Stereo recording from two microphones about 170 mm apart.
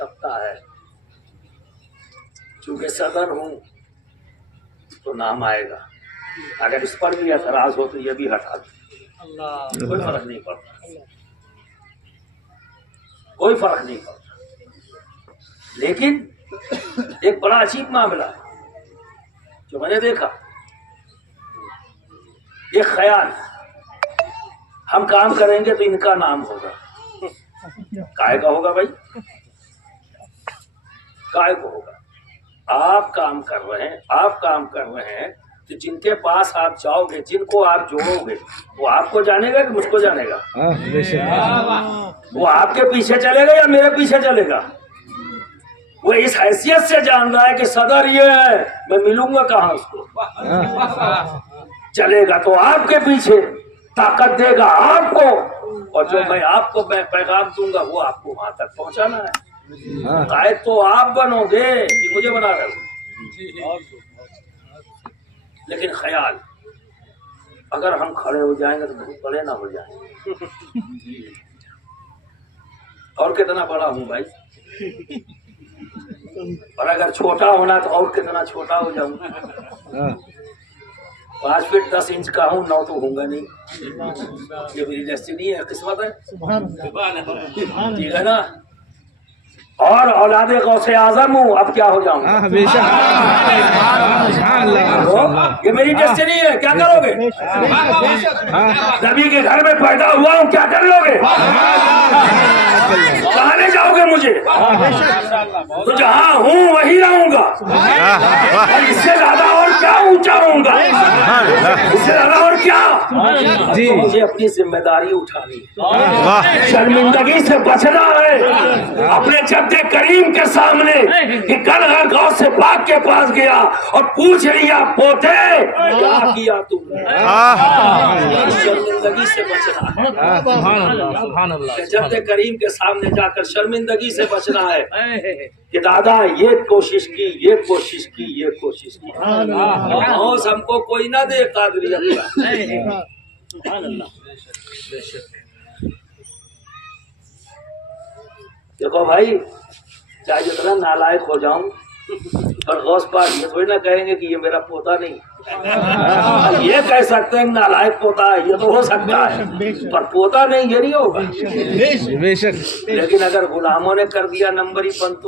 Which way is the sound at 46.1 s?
25° left (ahead or behind).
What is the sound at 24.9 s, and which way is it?
A man's voice, 20° left (ahead or behind).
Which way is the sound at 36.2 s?
20° left (ahead or behind).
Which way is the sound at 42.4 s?
25° left (ahead or behind).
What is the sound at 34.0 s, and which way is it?
A man's voice, 20° left (ahead or behind).